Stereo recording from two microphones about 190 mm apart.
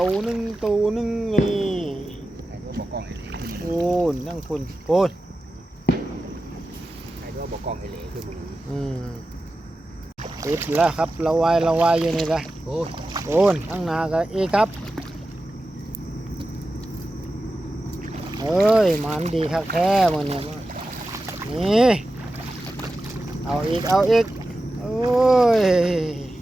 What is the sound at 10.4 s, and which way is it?
Speech, 10° right (ahead or behind).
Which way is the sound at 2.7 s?
60° right (ahead or behind).